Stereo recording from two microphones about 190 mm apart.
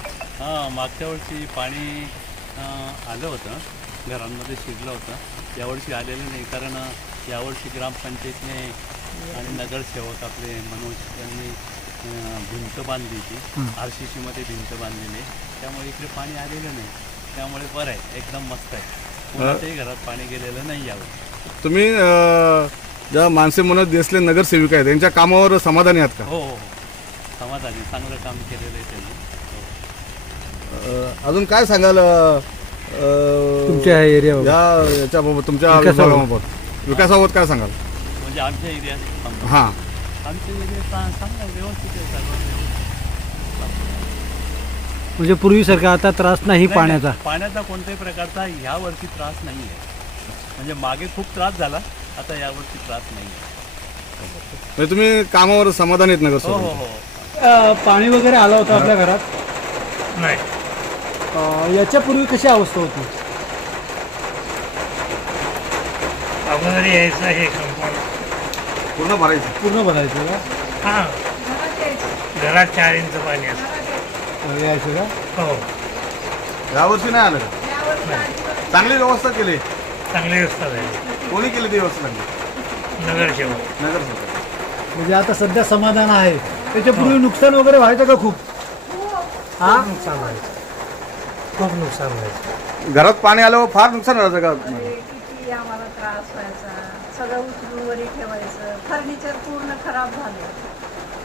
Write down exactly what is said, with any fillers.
हां, मागच्या वर्षी पाणी आलं होतं, घरांमध्ये शिरलं होतं. यावर्षी आलेलं नाही, कारण यावर्षी ग्रामपंचायतने आणि नगरसेवक आपले मनोज यांनी भिंत बांधली होती, आर सी सीमध्ये भिंत बांधलेली, त्यामुळे इकडे पाणी आलेलं नाही. त्यामुळे बरं आहे, एकदम मस्त आहे. कोणाच्याही घरात पाणी गेलेलं नाही यावर. तुम्ही ज्या मानसी मनोज देसले नगरसेविका आहेत त्यांच्या कामावर समाधानी आहात का? हो हो, समाधानी, चांगलं काम केलेलं आहे त्यांनी. अजून काय सांगाल तुमच्या एरियावर याच्याबाबत, तुमच्या विकासाबाबत विकासाबाबत काय सांगाल? म्हणजे आमच्या एरियात? हां, आमच्या एरियात चांगलं व्यवस्थित आहे, सर्व. म्हणजे पूर्वीसारखा आता त्रास नाही पाण्याचा? पाण्याचा कोणत्याही प्रकारचा ह्या वर्षी त्रास नाही आहे. म्हणजे मागे खूप त्रास झाला, आता यावर्षी त्रास नाही आहे. तुम्ही कामावर समाधानी आहेत नगर? हो हो हो. पाणी वगैरे आलं होतं आपल्या घरात? नाही. याच्यापूर्वी कशी अवस्था होती? अगोदर यायचं, हे पूर्ण भरायचं? पूर्ण भरायचं का? हां, घरात चार इंच पाणी असतं यायचं का? हो. यावर्षी नाही आलं का? चांगली व्यवस्था केली? चांगली व्यवस्था झाली. कोणी केली ती व्यवस्था? नगरसेवक. नगरसेवक. म्हणजे आता सध्या समाधान आहे. त्याच्यापूर्वी नुकसान वगैरे व्हायचं का? खूप हा नुकसान व्हायचं, खूप नुकसान व्हायचं. घरात पाणी आल्यावर फार नुकसान व्हायचं का? किती आम्हाला त्रास व्हायचा, सगळं उचलून वरी ठेवायचं, फर्निचर पूर्ण खराब झालं.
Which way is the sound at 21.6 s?
60° left (ahead or behind).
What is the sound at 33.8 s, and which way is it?
Speech, 5° left (ahead or behind).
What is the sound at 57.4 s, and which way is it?
Speech, 35° left (ahead or behind).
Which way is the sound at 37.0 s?
60° left (ahead or behind).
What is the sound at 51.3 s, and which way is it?
Speech, 10° left (ahead or behind).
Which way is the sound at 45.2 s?
5° right (ahead or behind).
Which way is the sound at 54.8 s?
60° left (ahead or behind).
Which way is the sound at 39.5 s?
60° left (ahead or behind).